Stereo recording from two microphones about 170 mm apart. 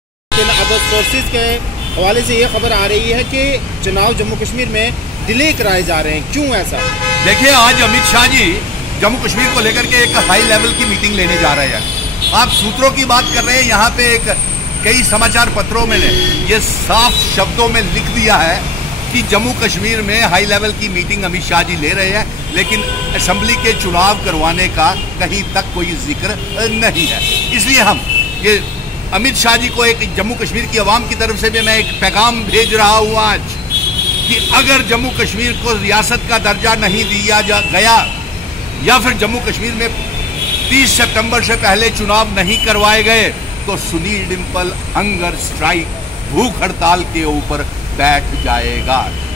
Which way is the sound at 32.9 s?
10° right (ahead or behind).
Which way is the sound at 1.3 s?
80° right.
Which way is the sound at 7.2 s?
5° right (ahead or behind).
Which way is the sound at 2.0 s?
70° right (ahead or behind).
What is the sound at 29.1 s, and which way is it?
A man's voice, 15° right (ahead or behind).